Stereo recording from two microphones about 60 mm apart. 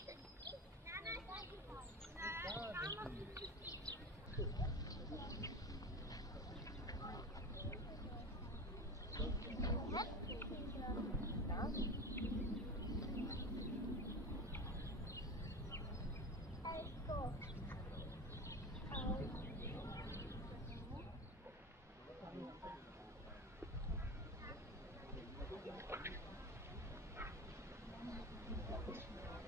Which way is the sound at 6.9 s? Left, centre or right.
Left.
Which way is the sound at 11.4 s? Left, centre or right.
Left.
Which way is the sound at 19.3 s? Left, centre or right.
Left.